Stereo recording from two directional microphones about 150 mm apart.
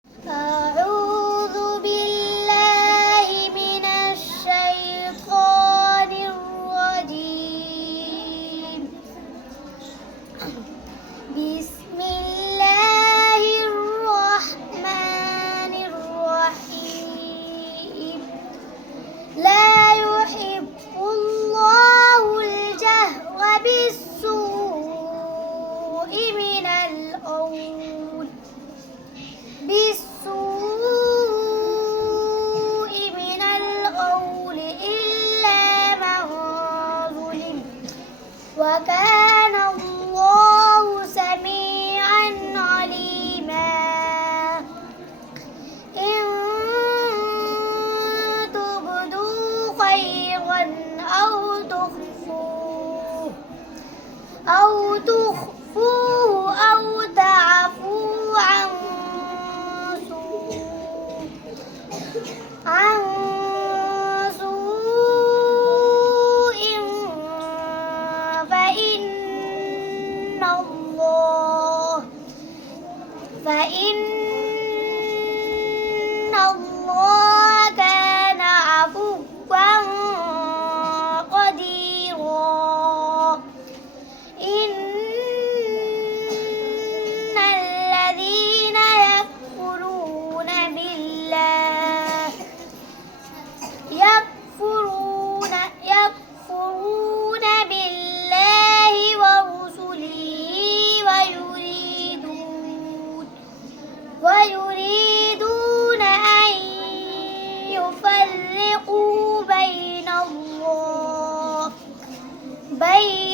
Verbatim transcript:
وكان الله سميعا عليما إن تبدوا خيرا أو تخفوه أو تخفوه أو تعفوا عن سوء عن فإن الله كان عفوا قديرا إن الذين يكفرون بالله يكفرون يكفرون بالله ورسله ويريدون أن يفرقوا بين الله بين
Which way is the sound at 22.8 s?
20° left (ahead or behind).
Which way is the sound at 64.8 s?
15° left (ahead or behind).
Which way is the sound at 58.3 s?
15° left (ahead or behind).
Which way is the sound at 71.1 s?
15° left (ahead or behind).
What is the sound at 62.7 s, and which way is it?
Child singing, 20° left (ahead or behind).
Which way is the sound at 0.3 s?
25° left (ahead or behind).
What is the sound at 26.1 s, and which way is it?
Child singing, 20° left (ahead or behind).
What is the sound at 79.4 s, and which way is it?
Female singing, 15° left (ahead or behind).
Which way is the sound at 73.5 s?
15° left (ahead or behind).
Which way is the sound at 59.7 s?
20° left (ahead or behind).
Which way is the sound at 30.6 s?
20° left (ahead or behind).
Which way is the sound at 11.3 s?
20° left (ahead or behind).